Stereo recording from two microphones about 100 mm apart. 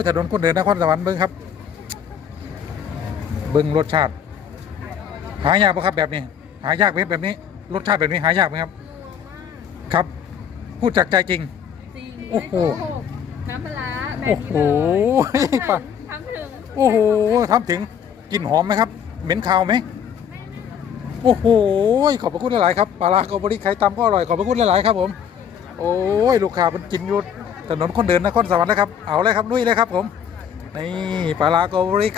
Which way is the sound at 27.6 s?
60° right (ahead or behind).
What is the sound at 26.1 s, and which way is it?
A woman's voice, 35° right (ahead or behind).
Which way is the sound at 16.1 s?
20° right (ahead or behind).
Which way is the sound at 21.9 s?
40° right (ahead or behind).